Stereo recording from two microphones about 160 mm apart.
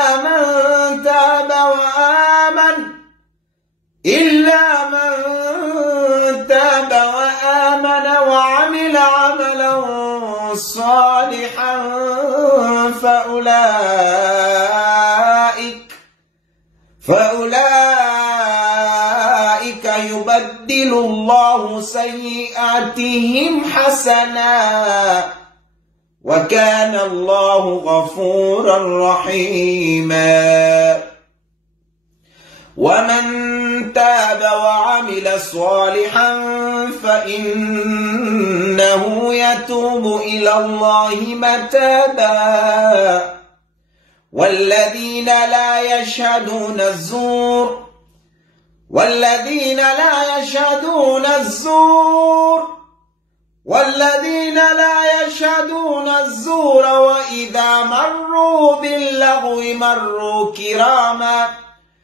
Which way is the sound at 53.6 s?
Centre (ahead or behind).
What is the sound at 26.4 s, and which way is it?
Mantra, centre (ahead or behind).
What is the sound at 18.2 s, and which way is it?
Music, centre (ahead or behind).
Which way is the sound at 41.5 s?
Centre (ahead or behind).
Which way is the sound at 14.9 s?
45° left (ahead or behind).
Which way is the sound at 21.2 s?
Centre (ahead or behind).